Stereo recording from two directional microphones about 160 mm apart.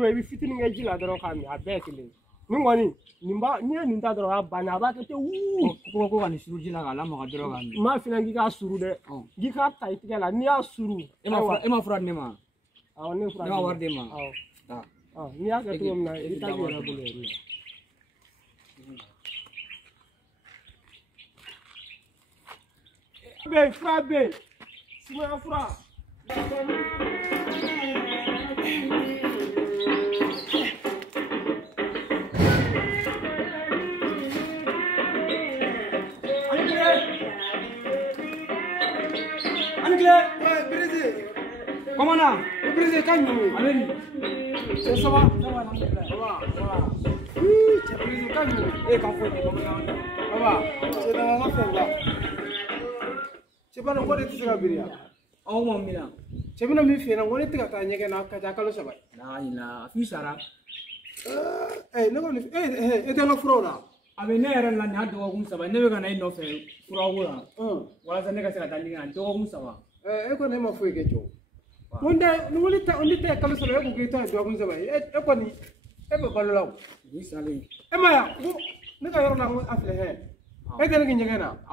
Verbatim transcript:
Ibi fitini ngaji la dɔrɔn k'a min a bɛɛ kelen ni kɔni nin ba ni ye nin ta dɔrɔn a banna a b'a kɛ ten wuu ko ko ka nin suru ji la k'a lamaga dɔrɔn k'a min m'a f'i ɲɛna k'i k'a suru dɛ k'i k'a ta i tigɛ la n'i y'a suru e ma fura e ma fura di ne ma awɔ ne fura ne ma wari d'e ma awɔ n'i y'a kɛ cogo min na i t'a k'i yɛrɛ bolo yɛrɛ bɛ fura bɛ yen sumaya fura Comment là? Le président Kagnou. Allez. Ça va? Ça va, ça va. Oui, c'est le président Kagnou. Eh, quand faut dire comment là? Ça va. C'est dans la fin là. C'est pas le quoi de tout ça biria. Oh mon mina. C'est bien mi fait, on est à nyega na kaja kalo ça va. Na ina, fi sara. Eh, non, eh, eh, et dans fro là. Avec ne yɛrɛ la nin y'a dɔgɔkun saba ne bɛ ka na i nɔfɛ furawo la walasa ne ka se ka taa ɲɛgɛn na dɔgɔkun saba. E kɔni e ma foyi kɛ jɔ. Ko n tɛ ni wuli ta ni tɛ kalo saba e ko k'i ta ye dɔgɔkun saba ye e kɔni e bɛ balo la o. Ni salen. E ma ye ko ne ka yɔrɔ la n ko a filɛ hɛ e tɛ ne k'i ɲɛgɛn na.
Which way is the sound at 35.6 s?
60° left (ahead or behind).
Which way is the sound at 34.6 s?
30° left (ahead or behind).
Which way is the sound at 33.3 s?
20° left (ahead or behind).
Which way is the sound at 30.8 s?
20° left (ahead or behind).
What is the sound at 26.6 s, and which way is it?
Music, 20° left (ahead or behind).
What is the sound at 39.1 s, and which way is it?
Music, 60° left (ahead or behind).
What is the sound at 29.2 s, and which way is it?
Music, 15° left (ahead or behind).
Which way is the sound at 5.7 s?
15° left (ahead or behind).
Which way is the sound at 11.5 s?
25° left (ahead or behind).